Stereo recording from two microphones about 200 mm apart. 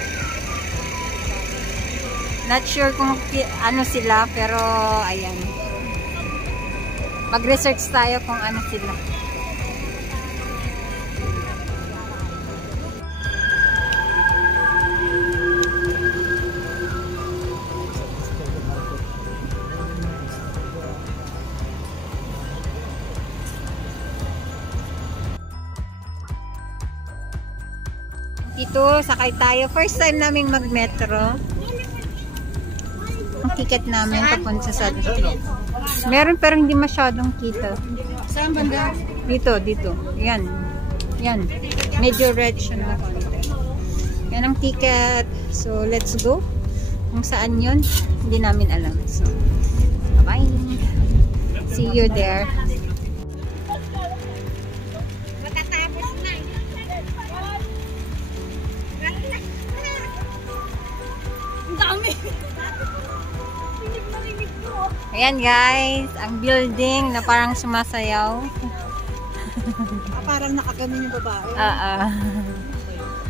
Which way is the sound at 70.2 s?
35° right (ahead or behind).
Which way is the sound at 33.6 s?
20° right (ahead or behind).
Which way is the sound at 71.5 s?
5° right (ahead or behind).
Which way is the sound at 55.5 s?
45° right (ahead or behind).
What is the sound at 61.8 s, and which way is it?
Music, 20° right (ahead or behind).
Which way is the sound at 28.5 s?
25° right (ahead or behind).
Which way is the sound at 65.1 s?
Centre (ahead or behind).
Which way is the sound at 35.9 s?
10° right (ahead or behind).